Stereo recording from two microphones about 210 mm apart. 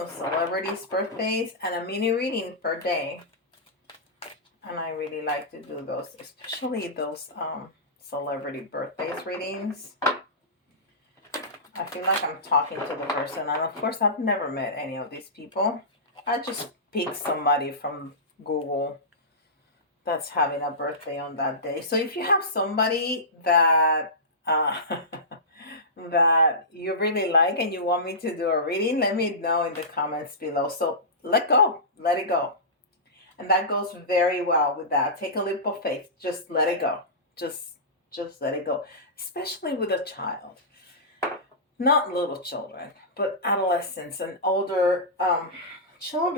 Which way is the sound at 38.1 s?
45° left (ahead or behind).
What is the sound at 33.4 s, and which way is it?
Speech, 45° left (ahead or behind).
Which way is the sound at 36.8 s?
45° left (ahead or behind).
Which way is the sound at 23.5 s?
50° left (ahead or behind).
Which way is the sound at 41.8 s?
45° left (ahead or behind).